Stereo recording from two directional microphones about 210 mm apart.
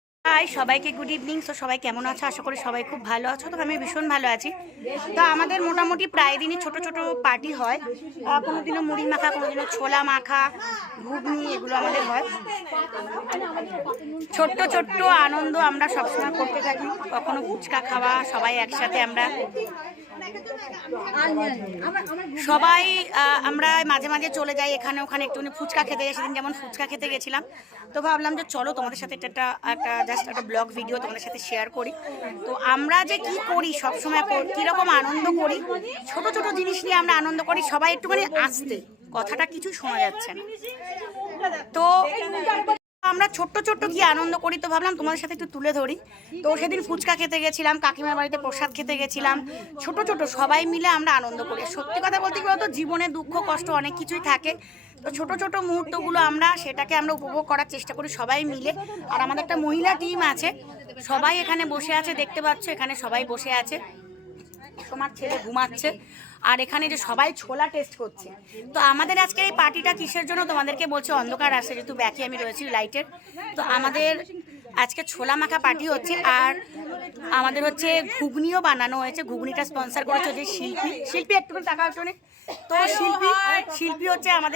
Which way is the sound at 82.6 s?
15° left (ahead or behind).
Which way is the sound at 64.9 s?
20° left (ahead or behind).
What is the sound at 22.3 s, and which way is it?
Speech, centre (ahead or behind).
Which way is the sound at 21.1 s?
40° left (ahead or behind).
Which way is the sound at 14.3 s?
5° right (ahead or behind).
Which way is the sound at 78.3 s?
5° right (ahead or behind).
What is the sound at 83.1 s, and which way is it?
A woman's voice, centre (ahead or behind).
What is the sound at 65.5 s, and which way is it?
A woman's voice, 5° left (ahead or behind).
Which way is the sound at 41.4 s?
Centre (ahead or behind).